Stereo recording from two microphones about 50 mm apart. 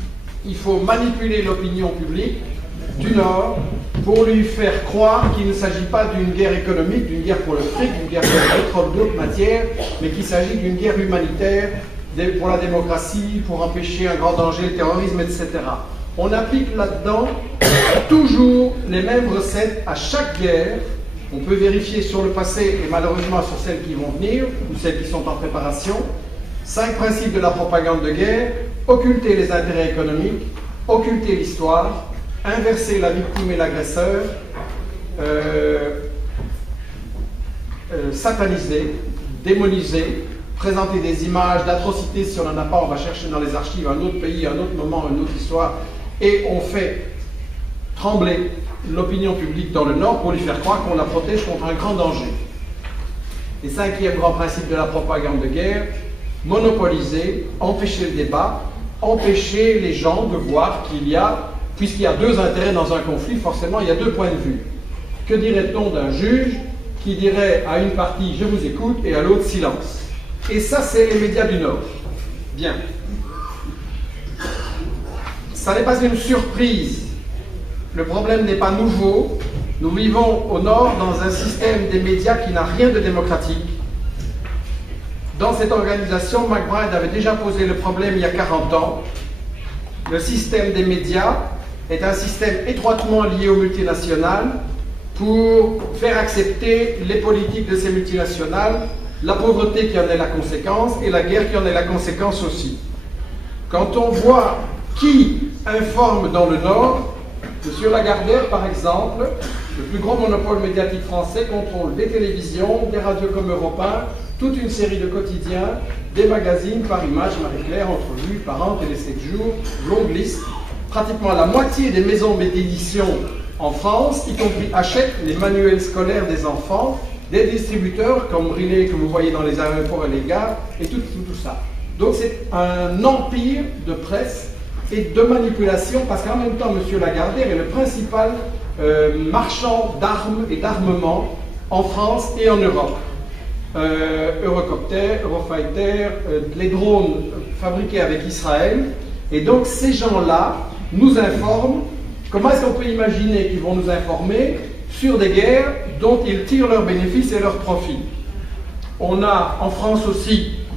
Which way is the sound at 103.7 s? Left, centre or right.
Centre.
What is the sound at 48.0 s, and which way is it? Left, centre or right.
A man's voice, centre.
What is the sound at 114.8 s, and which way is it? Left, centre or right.
A man's voice, centre.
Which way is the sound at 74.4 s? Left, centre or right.
Centre.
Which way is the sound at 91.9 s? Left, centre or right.
Centre.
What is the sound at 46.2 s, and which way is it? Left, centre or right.
A man's voice, centre.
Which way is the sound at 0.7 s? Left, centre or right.
Centre.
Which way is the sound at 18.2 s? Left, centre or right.
Centre.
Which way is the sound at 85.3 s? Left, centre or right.
Centre.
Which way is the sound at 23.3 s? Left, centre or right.
Centre.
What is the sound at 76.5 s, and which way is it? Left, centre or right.
A man's voice, centre.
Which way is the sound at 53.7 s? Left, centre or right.
Centre.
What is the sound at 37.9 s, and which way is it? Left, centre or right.
A man's voice, centre.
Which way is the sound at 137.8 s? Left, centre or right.
Centre.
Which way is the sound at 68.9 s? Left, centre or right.
Centre.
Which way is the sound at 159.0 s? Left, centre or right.
Centre.